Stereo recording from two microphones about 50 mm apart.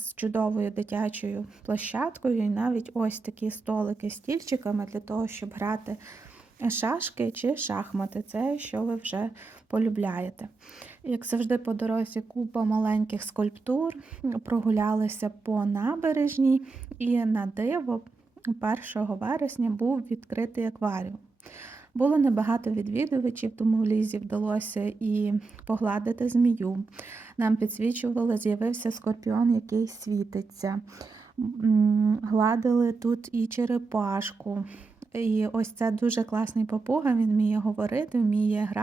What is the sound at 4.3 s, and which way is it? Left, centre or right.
Speech, right.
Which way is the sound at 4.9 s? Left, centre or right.
Right.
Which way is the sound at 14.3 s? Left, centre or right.
Right.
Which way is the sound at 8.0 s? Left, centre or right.
Right.